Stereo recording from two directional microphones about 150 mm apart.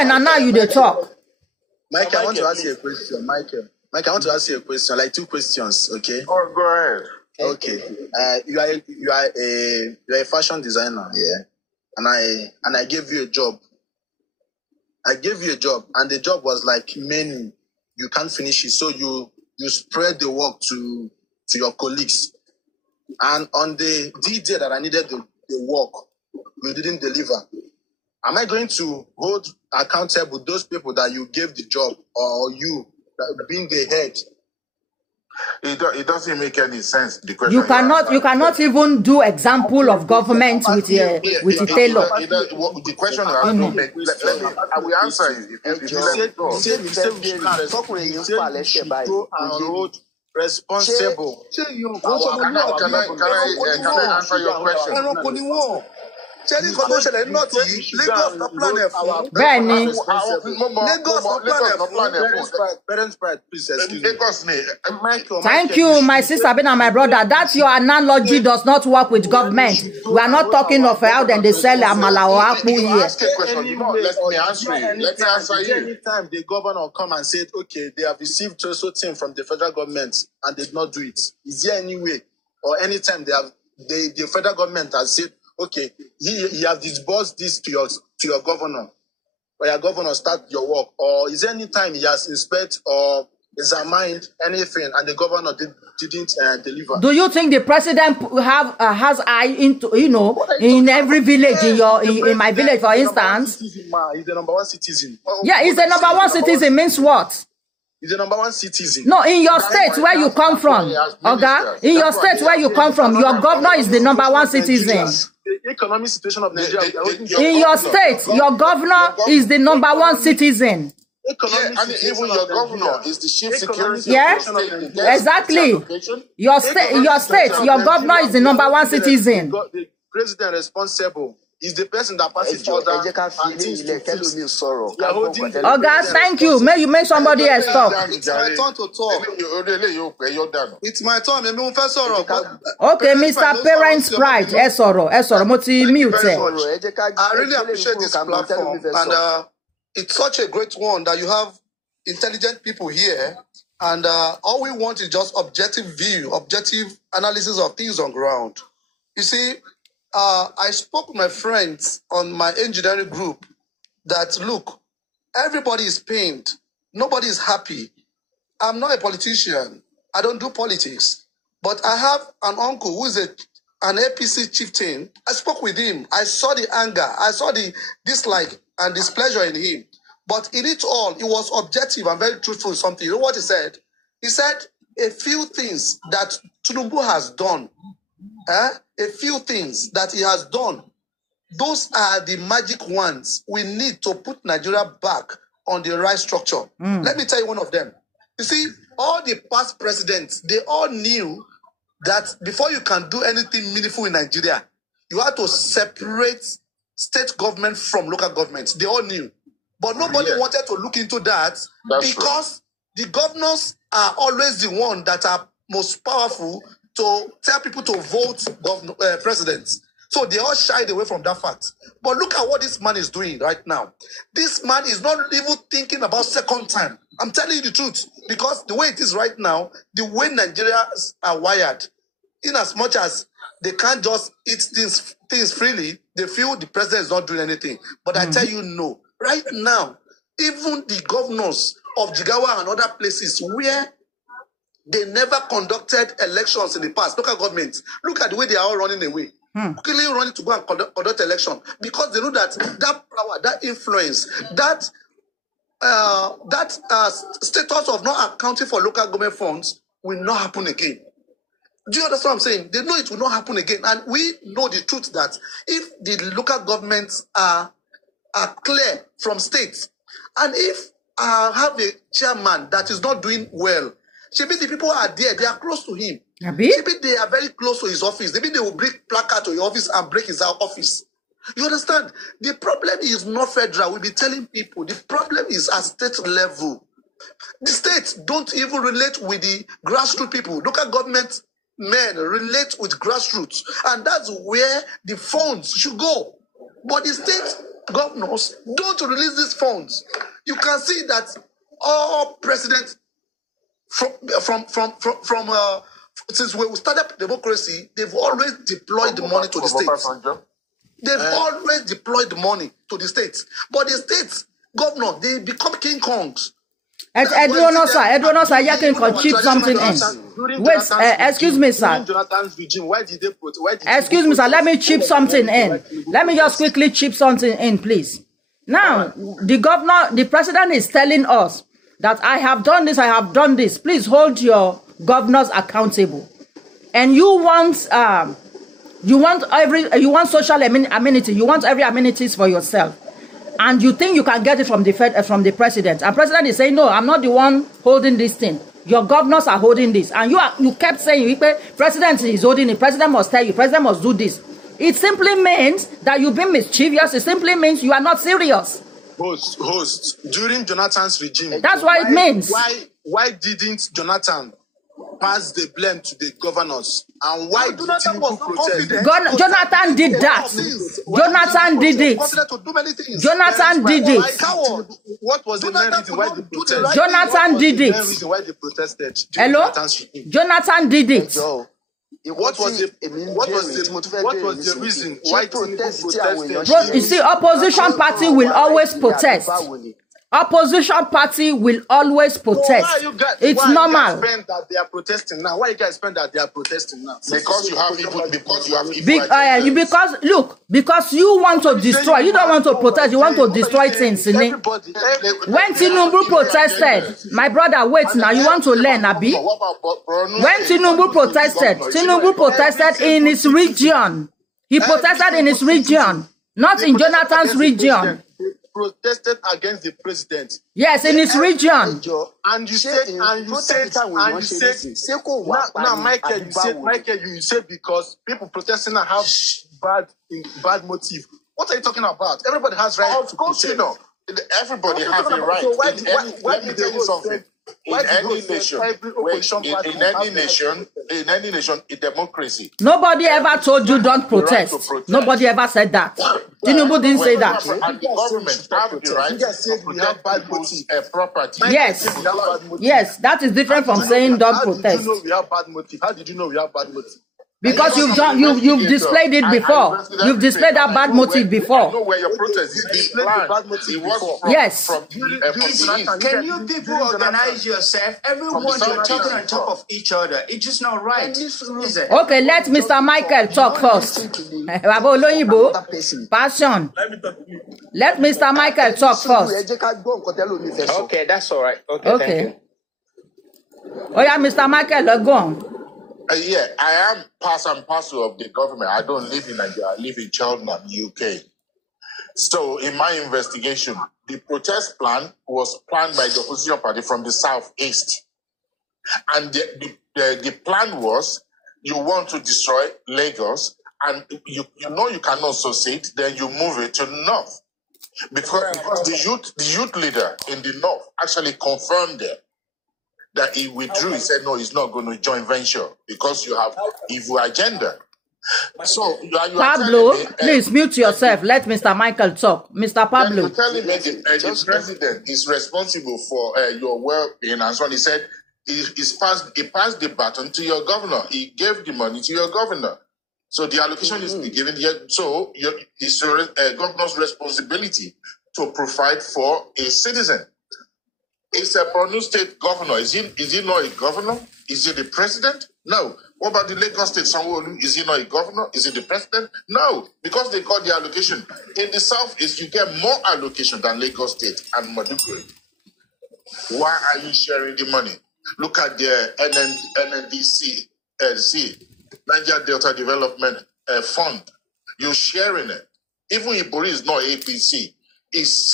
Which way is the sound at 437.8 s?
40° left (ahead or behind).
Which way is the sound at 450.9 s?
35° left (ahead or behind).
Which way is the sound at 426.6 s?
40° left (ahead or behind).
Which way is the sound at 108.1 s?
40° left (ahead or behind).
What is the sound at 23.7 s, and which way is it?
Speech, 40° left (ahead or behind).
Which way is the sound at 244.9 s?
45° left (ahead or behind).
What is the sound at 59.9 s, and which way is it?
Speech, 45° left (ahead or behind).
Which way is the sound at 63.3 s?
40° left (ahead or behind).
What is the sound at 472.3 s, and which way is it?
Speech, 5° right (ahead or behind).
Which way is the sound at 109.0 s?
5° right (ahead or behind).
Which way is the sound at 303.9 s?
45° left (ahead or behind).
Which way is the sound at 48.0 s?
40° left (ahead or behind).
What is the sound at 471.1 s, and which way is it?
A man's voice, 40° left (ahead or behind).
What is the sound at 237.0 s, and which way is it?
Speech, 40° left (ahead or behind).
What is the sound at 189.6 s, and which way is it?
Speech, 45° left (ahead or behind).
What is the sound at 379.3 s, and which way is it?
Speech, centre (ahead or behind).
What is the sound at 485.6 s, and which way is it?
Gargling, 25° left (ahead or behind).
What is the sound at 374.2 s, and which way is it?
A man's voice, 40° left (ahead or behind).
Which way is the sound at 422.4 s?
40° left (ahead or behind).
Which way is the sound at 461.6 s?
35° left (ahead or behind).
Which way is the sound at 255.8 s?
40° left (ahead or behind).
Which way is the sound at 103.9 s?
30° left (ahead or behind).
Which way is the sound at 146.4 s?
40° left (ahead or behind).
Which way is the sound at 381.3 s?
35° left (ahead or behind).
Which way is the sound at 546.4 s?
40° left (ahead or behind).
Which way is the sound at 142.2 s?
45° left (ahead or behind).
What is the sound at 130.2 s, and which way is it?
A man's voice, 40° left (ahead or behind).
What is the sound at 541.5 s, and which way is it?
Speech, 45° left (ahead or behind).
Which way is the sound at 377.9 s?
35° left (ahead or behind).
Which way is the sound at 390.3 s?
5° right (ahead or behind).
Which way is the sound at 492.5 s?
40° left (ahead or behind).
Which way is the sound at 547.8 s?
40° left (ahead or behind).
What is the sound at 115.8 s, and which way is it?
Speech, 40° left (ahead or behind).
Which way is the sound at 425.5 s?
45° left (ahead or behind).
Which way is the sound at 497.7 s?
45° left (ahead or behind).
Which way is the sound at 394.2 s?
35° left (ahead or behind).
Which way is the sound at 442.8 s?
5° right (ahead or behind).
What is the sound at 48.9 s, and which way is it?
Speech, 20° left (ahead or behind).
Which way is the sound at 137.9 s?
40° left (ahead or behind).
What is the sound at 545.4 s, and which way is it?
Speech, 40° left (ahead or behind).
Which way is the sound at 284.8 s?
45° left (ahead or behind).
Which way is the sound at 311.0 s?
40° left (ahead or behind).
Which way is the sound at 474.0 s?
35° left (ahead or behind).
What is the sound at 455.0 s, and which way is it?
A man's voice, 35° left (ahead or behind).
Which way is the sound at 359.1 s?
40° left (ahead or behind).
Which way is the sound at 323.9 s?
10° right (ahead or behind).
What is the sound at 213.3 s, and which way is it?
A woman's voice, 40° left (ahead or behind).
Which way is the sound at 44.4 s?
30° left (ahead or behind).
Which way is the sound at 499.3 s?
45° left (ahead or behind).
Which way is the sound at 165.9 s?
40° left (ahead or behind).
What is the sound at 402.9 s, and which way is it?
Speech, 5° right (ahead or behind).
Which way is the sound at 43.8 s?
40° left (ahead or behind).